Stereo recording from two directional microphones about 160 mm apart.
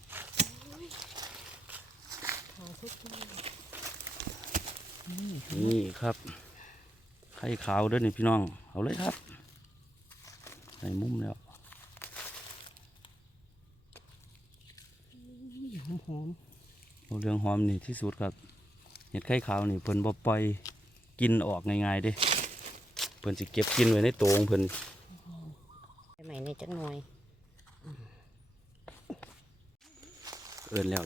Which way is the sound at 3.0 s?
40° right (ahead or behind).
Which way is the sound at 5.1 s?
15° right (ahead or behind).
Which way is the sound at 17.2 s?
10° left (ahead or behind).